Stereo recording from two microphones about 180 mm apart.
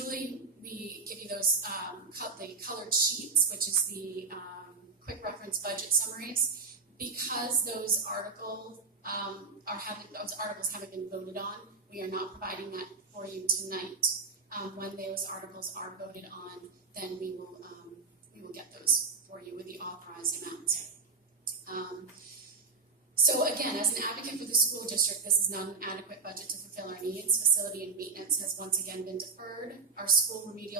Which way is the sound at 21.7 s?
50° right (ahead or behind).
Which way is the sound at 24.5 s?
55° right (ahead or behind).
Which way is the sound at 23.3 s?
50° right (ahead or behind).